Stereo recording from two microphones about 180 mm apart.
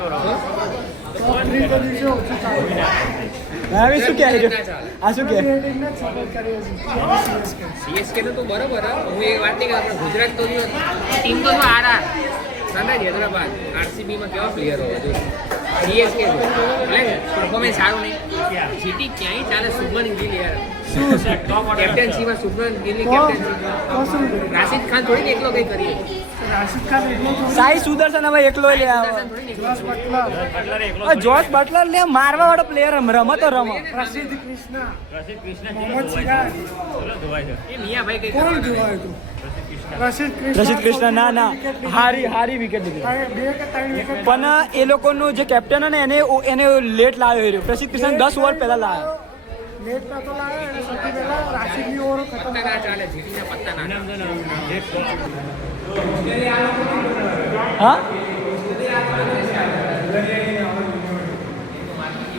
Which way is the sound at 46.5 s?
40° right (ahead or behind).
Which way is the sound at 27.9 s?
35° right (ahead or behind).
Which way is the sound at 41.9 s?
20° right (ahead or behind).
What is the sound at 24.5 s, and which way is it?
A woman's voice, 60° left (ahead or behind).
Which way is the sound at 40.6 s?
40° right (ahead or behind).